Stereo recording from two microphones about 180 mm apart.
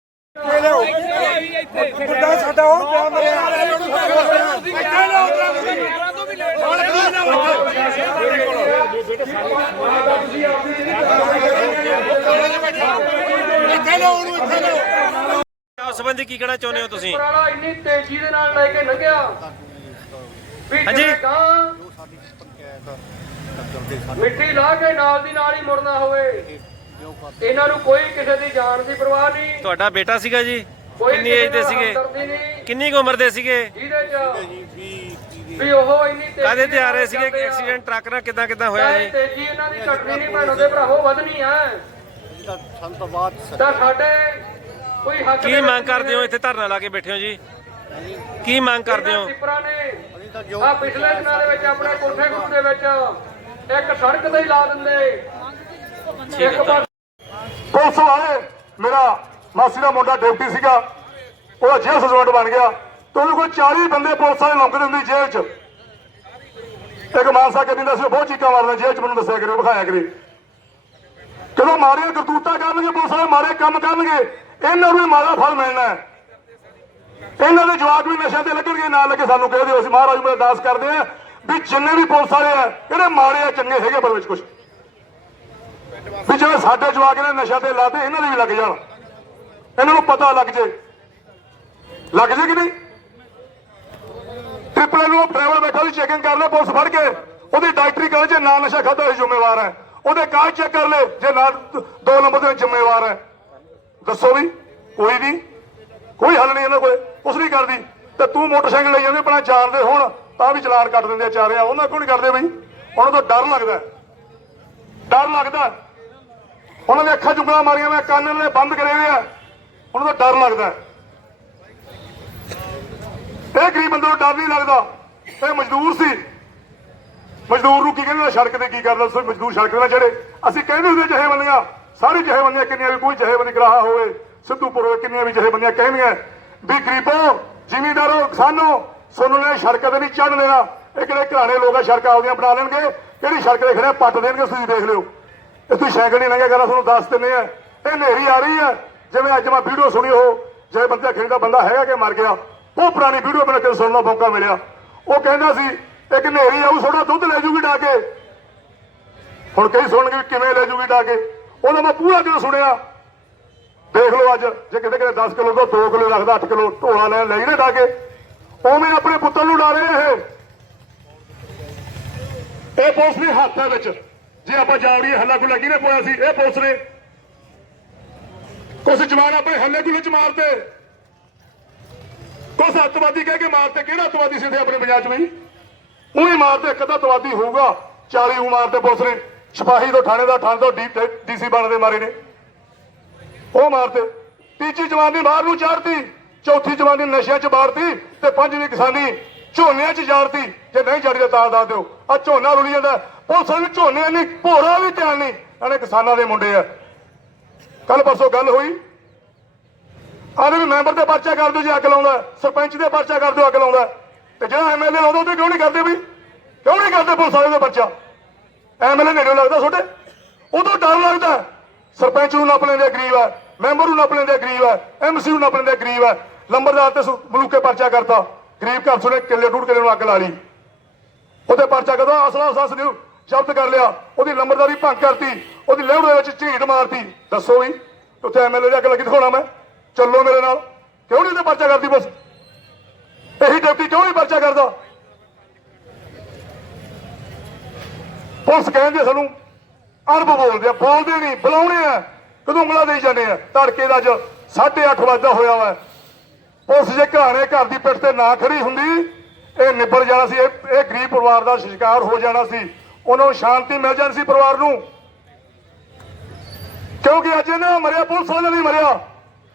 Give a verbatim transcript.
ਵੱਡਾ ਸਾਡਾ ਉਹ ਪਿਆ ਮੇਰੇ ਸੰਬੰਧੀ ਕੀ ਕਹਿਣਾ ਚਾਹੁੰਦੇ ਹੋ ਤੁਸੀਂ? ਇੰਨੀ ਤੇਜ਼ੀ ਦੇ ਨਾਲ ਲੈ ਕੇ ਲੰਘਿਆ ਹਾਂਜੀ ਮਿੱਟੀ ਲਾ ਕੇ ਨਾਲ ਦੀ ਨਾਲ ਹੀ ਮੁੜਨਾ ਹੋਵੇ। ਇਹਨਾਂ ਨੂੰ ਕੋਈ ਕਿਸੇ ਦੀ ਜਾਨ ਦੀ ਪਰਵਾਹ ਨਹੀਂ। ਤੁਹਾਡਾ ਬੇਟਾ ਸੀਗਾ ਜੀ? ਕਿੰਨੀ ਏਜ ਦੇ ਸੀਗੇ? ਕਿੰਨੀ ਉਮਰ ਦੇ ਸੀਗੇ? ਜਿਹਦੇ ਚ ਵੀ ਉਹ ਇੰਨੀ ਤੇਜ਼ੀ ਕਾਹਦੇ ਤੇ ਆ ਰਹੇ ਸੀਗੇ? ਐਕਸੀਡੈਂਟ ਟਰੱਕ ਨਾਲ ਕਿੱਦਾਂ ਕਿੱਦਾਂ ਹੋਇਆ ਜੀ? ਤੇਜ਼ੀ ਇਹਨਾਂ ਦੀ ਘਟਣੀ ਨਹੀਂ ਭੈਣੋ ਦੇ ਭਰਾਵੋ, ਵਧਣੀ ਹੈ ਤਾਂ ਸਾਡੇ ਕੋਈ ਹੱਕ। ਕੀ ਮੰਗ ਕਰਦੇ ਹੋ? ਇੱਥੇ ਧਰਨਾ ਲਾ ਕੇ ਬੈਠੇ ਹੋ ਜੀ, ਕੀ ਮੰਗ ਕਰਦੇ ਹੋ? ਆ ਪਿਛਲੇ ਦਿਨਾਂ ਦੇ ਵਿੱਚ ਆਪਣੇ ਕੋਠੇ ਗੁਰੂ ਦੇ ਵਿੱਚ ਇੱਕ ਸੜਕ ਤੇ ਹੀ ਲਾ ਦਿੰਦੇ। ਪੁਲਿਸ ਵਾਲੇ ਮੇਰਾ ਮਾਸੀ ਦਾ ਮੁੰਡਾ ਡਿਊਟੀ ਸੀਗਾ, ਉਹਦਾ ਜੇਲ੍ਹ ਸਸਪੈਂਡ ਬਣ ਗਿਆ ਤੇ ਉਹਦੇ ਕੋਲ ਚਾਲੀ ਬੰਦੇ ਪੁਲਿਸ ਵਾਲੇ ਲੰਘਦੇ ਹੁੰਦੇ ਜੇਲ੍ਹ ਚ। ਇੱਕ ਮਾਨਸਾ ਕਹਿੰਦੀ ਸੀ ਬਹੁਤ ਚੀਕਾਂ ਮਾਰਦਾ ਜੇਲ੍ਹ ਚ, ਮੈਨੂੰ ਦੱਸਿਆ ਕਰੇ ਵਿਖਾਇਆ ਕਰੇ ਕਦੋਂ ਮਾਰੀਆਂ ਕਰਤੂਤਾਂ ਕਰਨਗੇ ਪੁਲਿਸ ਵਾਲੇ, ਮਾਰੇ ਕੰਮ ਕਰਨਗੇ, ਇਹਨਾਂ ਨੂੰ ਮਾੜਾ ਫਲ ਮਿਲਣਾ ਹੈ। ਇਹਨਾਂ ਦੇ ਜਵਾਕ ਵੀ ਨਸ਼ਿਆਂ ਤੇ ਲੱਗਣਗੇ, ਨਾ ਲੱਗੇ ਸਾਨੂੰ ਕਹਿ ਦਿਓ। ਅਸੀਂ ਮਹਾਰਾਜ ਨੂੰ ਅਰਦਾਸ ਕਰਦੇ ਆ ਵੀ ਜਿੰਨੇ ਵੀ ਪੁਲਿਸ ਵਾਲੇ ਆ ਜਿਹੜੇ ਮਾੜੇ ਆ ਚੰਗੇ ਹੈਗੇ ਪਰ ਵਿੱਚ ਕੁਛ ਵੀ ਜਿਵੇਂ ਸਾਡੇ ਜਵਾਕ ਨੇ ਨਸ਼ਿਆਂ ਤੇ ਲਾਤੇ ਇਹਨਾਂ ਦੇ ਵੀ ਲੱਗ ਜਾਣ, ਇਹਨਾਂ ਨੂੰ ਪਤਾ ਲੱਗ ਜੇ ਲੱਗ ਜੇ ਕਿ ਨਹੀਂ। ਟ੍ਰਿਪਲ ਨੂੰ ਡਰਾਈਵਰ ਬੈਠਾ ਸੀ ਚੈਕਿੰਗ ਕਰ ਲੈ ਪੁਲਿਸ ਫੜ ਕੇ, ਉਹਦੀ ਡਾਕਟਰੀ ਕਰ ਜੇ ਨਾ ਨਸ਼ਾ ਖਾਧਾ ਹੋਇਆ ਜ਼ਿੰਮੇਵਾਰ ਹੈ, ਉਹਦੇ ਕਾਗਜ਼ ਚੈੱਕ ਕਰ ਲੈ ਜੇ ਨਾ ਦੋ ਨੰਬਰ ਦੇ ਜ਼ਿੰਮੇਵਾਰ ਹੈ। ਦੱਸੋ ਵੀ ਕੋਈ ਨਹੀਂ, ਕੋਈ ਹੱਲ ਨਹੀਂ ਇਹਨਾਂ ਕੋਲ, ਕੁਛ ਨਹੀਂ ਕਰਦੀ। ਤੇ ਤੂੰ ਮੋਟਰਸਾਈਕਲ ਲਈ ਜਾਂਦੇ ਆਪਣਾ ਜਾਣਦੇ ਹੁਣ ਤਾਂ ਵੀ ਚਲਾਨ ਕੱਟ ਦਿੰਦੇ ਆ ਚਾਰਿਆ, ਉਹਨਾਂ ਕੋਲ ਨਹੀਂ ਕਰਦੇ ਬਈ, ਉਹਨਾਂ ਤੋਂ ਡਰ ਲੱਗਦਾ, ਡਰ ਲੱਗਦਾ। ਉਹਨਾਂ ਦੇ ਅੱਖਾਂ ਚੁੰਗਲਾਂ ਮਾਰੀਆਂ ਮੈਂ ਕੰਨ ਨੇ ਬੰਦ ਕਰੇ ਹੋਏ ਆ, ਉਹਨਾਂ ਤੋਂ ਡਰ ਲੱਗਦਾ। ਇਹ ਗਰੀਬ ਬੰਦੇ ਨੂੰ ਡਰ ਨਹੀਂ ਲੱਗਦਾ। ਇਹ ਮਜ਼ਦੂਰ ਸੀ, ਮਜ਼ਦੂਰ ਨੂੰ ਕੀ ਕਹਿੰਦੇ ਸੜਕ ਤੇ ਕੀ ਕਰਦਾ? ਦੱਸੋ ਮਜ਼ਦੂਰ ਸੜਕ ਤੇ ਚੜੇ। ਅਸੀਂ ਕਹਿੰਦੇ ਹੁੰਦੇ ਜਥੇਬੰਦੀਆਂ, ਸਾਰੀ ਜਥੇਬੰਦੀਆਂ ਕਿੰਨੀਆਂ ਵੀ, ਕੋਈ ਜਥੇਬੰਦੀ ਗਰਾਹਾ ਹੋਵੇ ਸਿੱਧੂਪੁਰ ਹੋਵੇ, ਕਿੰਨੀਆਂ ਵੀ ਜਥੇਬੰਦੀਆਂ ਕਹਿੰਦੀਆਂ ਵੀ ਗਰੀਬੋ ਜ਼ਿਮੀਂਦਾਰੋ ਕਿਸਾਨੋ ਸੋਨੂੰ ਨੇ ਸੜਕ ਤੇ ਨਹੀਂ ਚੜ੍ਹ ਲੈਣਾ। ਇਹ ਕਿਹੜੇ ਘਰਾਣੇ ਲੋਕ ਆ ਸੜਕਾਂ ਆਪਦੀਆਂ ਬਣਾ ਲੈਣਗੇ, ਕਿਹੜੀ ਸੜਕ ਤੇ ਖੜੇ ਪੱਟ ਦੇਣਗੇ। ਤੁਸੀਂ ਦੇਖ ਲਿਓ, ਇਹ ਤੁਸੀਂ ਸਾਈਕਲ ਨਹੀਂ ਲੰਘਿਆ ਕਰਨਾ, ਤੁਹਾਨੂੰ ਦੱਸ ਦਿੰਦੇ ਆ। ਇਹ ਹਨੇਰੀ ਆ ਰਹੀ ਹੈ, ਜਿਵੇਂ ਅੱਜ ਮੈਂ ਵੀਡੀਓ ਸੁਣੀ ਉਹ ਜੇ ਬੰਦਾ ਖਰੀਦਾ ਬੰਦਾ ਹੈਗਾ ਕਿ ਮਰ ਗਿਆ, ਉਹ ਪੁਰਾਣੀ ਵੀਡੀਓ ਮੈਨੂੰ ਕਿਤੇ ਸੁਣਨ ਦਾ ਮੌਕਾ ਮਿਲਿਆ। ਉਹ ਕਹਿੰਦਾ ਸੀ ਇੱਕ ਹਨੇਰੀ ਆਊ ਥੋੜਾ ਦੁੱਧ ਲੈ ਜੂਗੀ ਡਾ ਕੇ। ਹੁਣ ਕਈ ਸੁਣਨਗੇ ਕਿਵੇਂ ਲੈ ਜੂਗੀ ਡਾ ਕੇ, ਉਹਦਾ ਮੈਂ ਪੂਰਾ ਜਦੋਂ ਸੁਣਿਆ। ਦੇਖ ਲਓ ਅੱਜ ਜੇ ਕਿਤੇ ਕਿਤੇ ਦਸ ਕਿਲੋ ਤੋਂ ਦੋ ਕਿਲੋ ਰੱਖਦਾ, ਅੱਠ ਕਿਲੋ ਢੋਲਾ ਲੈ ਲਈ ਨਾ ਡਾ ਕੇ, ਉਵੇਂ ਆਪਣੇ ਪੁੱਤਰ ਨੂੰ ਡਾ ਰਹੇ ਇਹ ਇਹ ਪੁਲਿਸ ਦੇ ਹੱਥ ਹੈ ਵਿੱਚ। ਜੇ ਆਪਾਂ ਜਾਵੜੀਏ ਹੱਲਾ ਗੁੱਲਾ ਕਿਹਨੇ ਪੋਇਆ ਸੀ? ਇਹ ਪੁਲਿਸ ਨੇ। ਕੁਛ ਜਵਾਨ ਆਪਣੇ ਹੱਲੇ ਗੁੱਲੇ ਚ ਮਾਰਤੇ, ਕੁਛ ਅੱਤਵਾਦੀ ਕਹਿ ਕੇ ਮਾਰਤੇ। ਕਿਹੜਾ ਅੱਤਵਾਦੀ ਸੀ ਆਪਣੇ ਪੰਜਾਬ ਚ ਬਈ? ਉਹੀ ਮਾਰਤੇ, ਇੱਕ ਅੱਧਾ ਅੱਤਵਾਦੀ ਹੋਊਗਾ, ਚਾਲੀ ਉਹ ਮਾਰਤੇ ਪੁਲਿਸ ਨੇ। ਸਿਪਾਹੀ ਤੋਂ ਥਾਣੇ ਦਾ, ਥਾਣੇ ਤੋਂ ਡੀ ਸੀ ਬਣਦੇ ਮਾਰੇ ਨੇ, ਉਹ ਮਾਰਤੇ। ਤੀਜੀ ਜਵਾਨੀ ਬਾਹਰ ਨੂੰ ਚਾੜਤੀ, ਚੌਥੀ ਜਵਾਨੀ ਨਸ਼ਿਆਂ ਚ ਬਾੜਤੀ, ਤੇ ਪੰਜਵੀਂ ਕਿਸਾਨੀ ਝੋਨਿਆਂ ਚ ਜਾੜਤੀ। ਜੇ ਨਹੀਂ ਜਾੜੀ ਤਾਂ ਦੱਸ ਦਿਓ। ਆ ਝੋਨਾ ਰੁਲੀ ਜਾਂਦਾ, ਪੁਲਿਸ ਨੂੰ ਝੋਨੇ ਨਹੀਂ, ਭੋਰਾ ਵੀ ਧਿਆਨ ਨਹੀਂ, ਨਾਲੇ ਕਿਸਾਨਾਂ ਦੇ ਮੁੰਡੇ ਆ। ਕੱਲ ਪਰਸੋਂ ਗੱਲ ਹੋਈ, ਆਦੇ ਵੀ ਮੈਂਬਰ ਤੇ ਪਰਚਾ ਕਰ ਦਿਓ ਜੇ ਅੱਗ ਲਾਉਂਦਾ, ਸਰਪੰਚ ਦੇ ਪਰਚਾ ਕਰ ਦਿਓ ਅੱਗ ਲਾਉਂਦਾ, ਤੇ ਜਿਹੜਾ ਐਮ ਐਲ ਏ ਲਾਉਂਦਾ ਉਹਦੇ ਕਿਉਂ ਨਹੀਂ ਕਰਦੇ ਬਈ? ਕਿਉਂ ਨਹੀਂ ਕਰਦੇ ਪੁਲਿਸ ਵਾਲੇ ਦਾ ਪਰਚਾ? ਐਮ ਐਲ ਏ ਨੇੜੇ ਲੱਗਦਾ ਤੁਹਾਡੇ, ਉਦੋਂ ਡਰ ਲੱਗਦਾ। ਸਰਪੰਚ ਨੂੰ ਨੱਪ ਲੈਂਦੇ ਗਰੀਬ ਹੈ, ਮੈਂਬਰ ਨੂੰ ਨੱਪ ਲੈਂਦੇ ਗਰੀਬ ਹੈ, ਐਮ ਸੀ ਨੂੰ ਨੱਪ ਲੈਂਦੇ ਗਰੀਬ ਹੈ। ਲੰਬਰਦਾਰ ਤੇ ਬਲੂਕੇ ਪਰਚਾ ਕਰਤਾ, ਗਰੀਬ ਘਰ ਸੁਣੇ ਕਿੱਲੇ ਡੂਢ ਕਿੱਲੇ ਨੂੰ ਅੱਗ ਲਾ ਲਈ, ਉਹਦੇ ਪਰਚਾ ਕਰਦਾ ਅਸਲਾ ਉਸਾਸ ਨੂੰ ਜ਼ਬਤ ਕਰ ਲਿਆ, ਉਹਦੀ ਲੰਬਰਦਾਰੀ ਭੰਗ ਕਰਤੀ, ਉਹਦੀ ਲਹਿੜ ਦੇ ਵਿੱਚ ਝੀਟ ਮਾਰਤੀ। ਦੱਸੋ ਵੀ ਉੱਥੇ ਐਮ ਐਲ ਏ ਦੀ ਅੱਗ ਲੱਗੀ ਦਿਖਾਉਣਾ ਮੈਂ? ਚੱਲੋ ਮੇਰੇ ਨਾਲ। ਕਿਉਂ ਨਹੀਂ ਉਹਦੇ ਪਰਚਾ ਕਰਦੀ ਬਸ? ਇਹੀ ਡਿਊਟੀ ਕਿਉਂ ਨਹੀਂ ਪਰਚਾ ਕਰਦਾ? ਪੁਲਿਸ ਕਹਿੰਦੇ ਸਾਨੂੰ ਅਰਬ ਬੋਲਦੇ ਆ, ਬੋਲਦੇ ਨਹੀਂ, ਬੁਲਾਉਣੇ ਆ, ਕਦੋਂ ਉਂਗਲਾਂ ਦੇਈ ਜਾਂਦੇ ਆ। ਤੜਕੇ ਦਾ ਅੱਜ ਸਾਢੇ ਅੱਠ ਵਜੇ ਹੋਇਆ ਵਾ। ਪੁਲਿਸ ਜੇ ਘਰਾਣੇ ਘਰ ਦੀ ਪਿੱਠ ਤੇ ਨਾ ਖੜੀ ਹੁੰਦੀ, ਇਹ ਨਿਬੜ ਜਾਣਾ ਸੀ, ਇਹ ਗਰੀਬ ਪਰਿਵਾਰ ਦਾ ਸ਼ਿਕਾਰ ਹੋ ਜਾਣਾ ਸੀ, ਉਹਨਾਂ ਨੂੰ ਸ਼ਾਂਤੀ ਮਿਲ ਜਾਣੀ ਸੀ ਪਰਿਵਾਰ ਨੂੰ। ਕਿਉਂਕਿ ਅੱਜ ਇਹਨਾਂ ਮਰਿਆ, ਪੁਲਿਸ ਵਾਲਿਆਂ ਨਹੀਂ ਮਰਿਆ।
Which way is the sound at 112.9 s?
20° right (ahead or behind).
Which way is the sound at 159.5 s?
15° right (ahead or behind).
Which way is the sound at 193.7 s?
20° right (ahead or behind).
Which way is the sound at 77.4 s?
15° right (ahead or behind).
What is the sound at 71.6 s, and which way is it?
A man's voice, 15° right (ahead or behind).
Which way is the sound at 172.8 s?
55° right (ahead or behind).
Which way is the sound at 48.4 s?
5° left (ahead or behind).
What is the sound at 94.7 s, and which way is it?
A man's voice, 20° right (ahead or behind).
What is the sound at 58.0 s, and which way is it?
A man's voice, 15° right (ahead or behind).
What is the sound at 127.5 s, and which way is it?
A man's voice, 15° right (ahead or behind).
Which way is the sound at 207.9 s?
20° right (ahead or behind).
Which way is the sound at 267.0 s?
20° right (ahead or behind).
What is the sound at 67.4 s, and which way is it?
A man's voice, 15° right (ahead or behind).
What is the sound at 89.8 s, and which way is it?
A man's voice, 15° right (ahead or behind).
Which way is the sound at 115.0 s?
15° right (ahead or behind).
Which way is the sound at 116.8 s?
20° right (ahead or behind).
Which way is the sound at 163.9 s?
15° right (ahead or behind).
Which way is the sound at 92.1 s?
15° right (ahead or behind).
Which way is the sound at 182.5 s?
50° right (ahead or behind).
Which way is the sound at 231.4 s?
20° right (ahead or behind).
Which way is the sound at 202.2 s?
20° right (ahead or behind).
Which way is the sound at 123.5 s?
20° right (ahead or behind).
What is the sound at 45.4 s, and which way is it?
A man's voice, 5° left (ahead or behind).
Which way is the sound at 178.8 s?
60° right (ahead or behind).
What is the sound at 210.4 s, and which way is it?
A man's voice, 20° right (ahead or behind).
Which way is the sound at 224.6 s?
20° right (ahead or behind).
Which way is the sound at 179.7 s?
60° right (ahead or behind).